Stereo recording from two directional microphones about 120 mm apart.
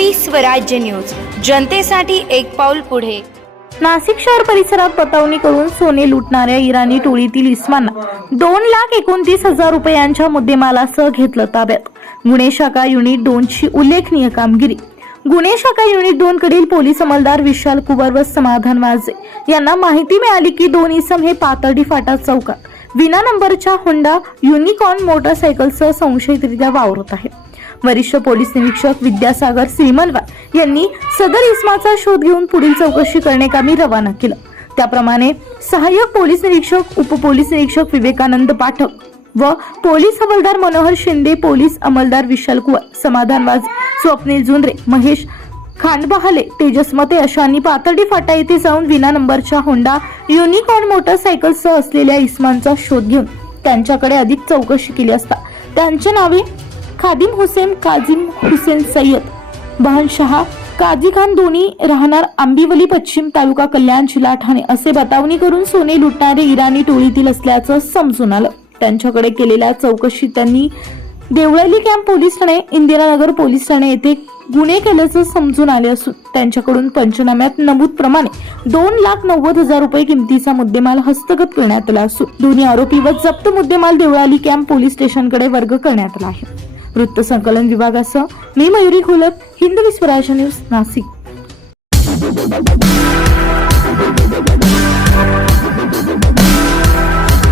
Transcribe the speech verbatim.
स्वराज्य न्यूज, जनतेसाठी एक पाऊल पुढे। नाशिक शहर परिसरात पतवणी करून सोने लुटणाऱ्या इराणी टोळीतील इस्मांना दोन लाख एकोणतीस हजार रुपयांच्या मुद्देमालासह घेतलं ताब्यात। गुन्हे शाखा युनिट दोन ची उल्लेखनीय कामगिरी। गुन्हे शाखा युनिट दोन कडील पोलीस अंमलदार विशाल कुवर व समाधान वाजे यांना माहिती मिळाली की दोन इसम हे पातर्डी फाटा चौकात विना नंबरच्या होंडा युनिकॉर्न मोटरसायकलसह संशयितरित्या वावरत आहेत। वरिष्ठ पोलीस निरीक्षक विद्यासागर श्रीमलवार यांनी सदर इसमाचा शोध घेऊन पुढील चौकशी करण्याकामी रवाना केलं। त्याप्रमाणे सहाय्यक पोलीस निरीक्षक उपपोलीस निरीक्षक विवेकानंद पाठक व पोलीस हवालदार मनोहर शिंदे, पोलीस अंमलदार विशाल कुवर, समाधान वाज, स्वप्नील जुंद्रे, महेश खांडबहाले, तेजस मते अशांनी पातर्डी फाटा येथे जाऊन विना नंबरच्या होंडा युनिकॉर्न मोटरसायकलसह असलेल्या इसमांचा शोध घेऊन त्यांच्याकडे अधिक चौकशी केली असता त्यांची नावे खादिम हुसेन, काजिम हुसेन सय्यद, बहनशहा, काजी खान दोन्ही राहणार आंबिवली पश्चिम, तालुका कल्याण, जिल्हा ठाणे असे बतावणी करून सोने लुटणारे इराणी टोळीतील असल्याचं समजून आलं। त्यांच्याकडे केलेल्या चौकशीत त्यांनी Deolali camp police Thane, Indiranagar police Thane येथे गुन्हे केल्याचं समजून आले असून त्यांच्याकडून पंचनाम्यात नमूद प्रमाणे दोन लाख नव्वद हजार रुपये किमतीचा मुद्देमाल हस्तगत करण्यात आला असून दोन्ही आरोपी व जप्त मुद्देमाल देवळाली कॅम्प पोलीस स्टेशनकडे वर्ग करण्यात आला आहे। वृत्त संकलन विभागासह मी मयुरी खुलप, हिंदवी स्वराज्य न्यूज, नाशिक।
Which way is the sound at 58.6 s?
40° left (ahead or behind).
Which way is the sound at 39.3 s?
25° left (ahead or behind).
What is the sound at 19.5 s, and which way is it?
Speech, 25° left (ahead or behind).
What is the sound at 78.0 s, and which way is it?
Speech, 35° left (ahead or behind).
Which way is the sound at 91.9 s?
Centre (ahead or behind).